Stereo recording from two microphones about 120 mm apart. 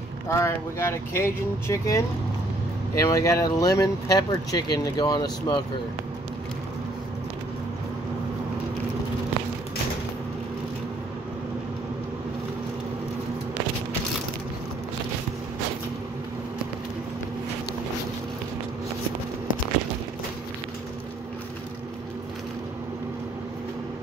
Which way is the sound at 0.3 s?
25° left (ahead or behind).